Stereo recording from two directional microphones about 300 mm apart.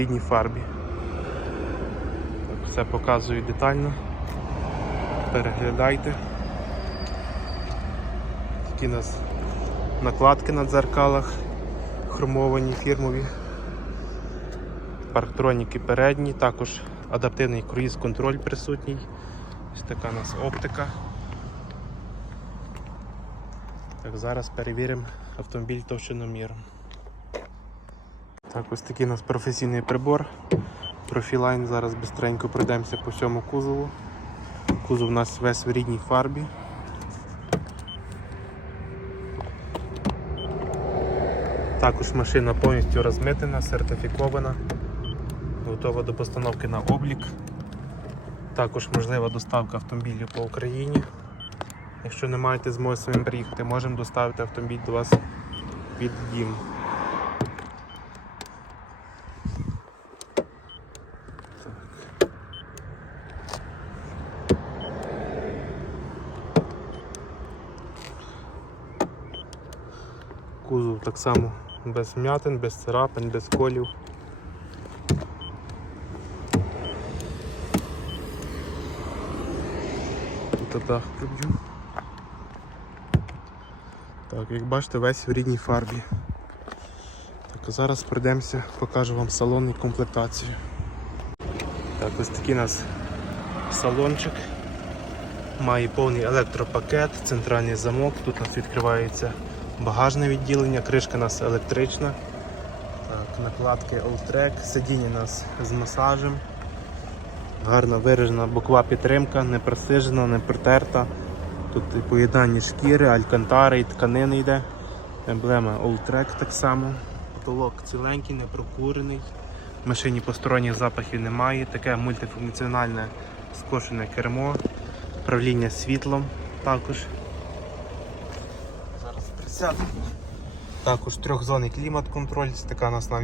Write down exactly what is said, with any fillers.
в рідній фарбі. Все показую детально. Переглядайте. Такі у нас накладки на дзеркалах, хромовані, фірмові. Парктроніки передні, також адаптивний круїз-контроль присутній. Ось така у нас оптика. Так, зараз перевіримо автомобіль товщиноміром. Так, ось такий у нас професійний прибор. Profiline. Зараз бистренько пройдемося по всьому кузову. Кузов у нас весь в рідній фарбі. Також машина повністю розмитнена, сертифікована, готова до постановки на облік. Також можлива доставка автомобілів по Україні. Якщо не маєте змоги своїм приїхати, можемо доставити автомобіль до вас під дім. Кузов так само без вмятин, без царапин, без колів. Тут дах проб'ю. Так, як бачите, весь в рідній фарбі. Так, а зараз пройдемося, покажу вам салон і комплектацію. Так, ось такий у нас салончик. Має повний електропакет, центральний замок, тут у нас відкривається багажне відділення, кришка у нас електрична. Так, накладки Alltrack, сидіння у нас з масажем. Гарно виражена бокова підтримка, не просижена, не притерта. Тут і поєднання шкіри, алькантари і тканини йде. Емблема Alltrack так само. Потолок ціленький, не прокурений. В машині посторонніх запахів немає. Таке мультифункціональне скошене кермо. Управління світлом також. Зараз присяду. Також трьохзонний клімат-контроль, така у нас навіть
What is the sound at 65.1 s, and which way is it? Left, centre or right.
Vehicle, centre.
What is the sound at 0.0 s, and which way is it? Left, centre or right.
Speech, centre.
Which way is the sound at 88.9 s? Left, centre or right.
Centre.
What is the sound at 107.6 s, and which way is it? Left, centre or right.
A man's voice, centre.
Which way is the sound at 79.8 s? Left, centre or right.
Right.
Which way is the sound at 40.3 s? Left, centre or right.
Left.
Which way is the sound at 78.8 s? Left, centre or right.
Centre.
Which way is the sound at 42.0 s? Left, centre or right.
Centre.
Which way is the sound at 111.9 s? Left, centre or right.
Centre.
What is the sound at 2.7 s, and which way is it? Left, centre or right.
Speech, centre.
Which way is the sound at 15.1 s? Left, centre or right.
Centre.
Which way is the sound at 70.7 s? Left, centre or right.
Centre.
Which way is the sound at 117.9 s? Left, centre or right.
Centre.